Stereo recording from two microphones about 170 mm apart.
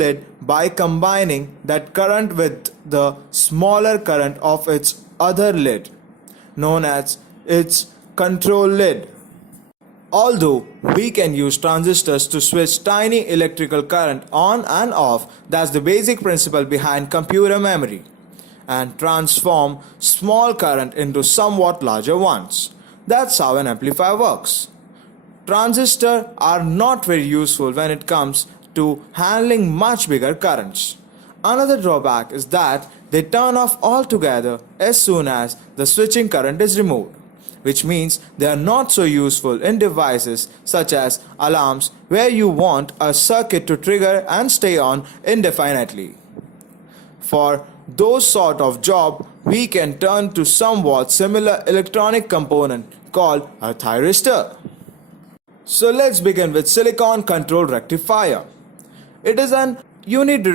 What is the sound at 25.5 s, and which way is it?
A man's voice, 50° right (ahead or behind).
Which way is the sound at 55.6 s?
40° right (ahead or behind).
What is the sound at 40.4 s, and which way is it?
Speech, 50° right (ahead or behind).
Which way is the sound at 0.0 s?
45° right (ahead or behind).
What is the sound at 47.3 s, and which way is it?
Speech, 50° right (ahead or behind).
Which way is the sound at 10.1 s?
50° right (ahead or behind).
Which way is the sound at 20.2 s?
50° right (ahead or behind).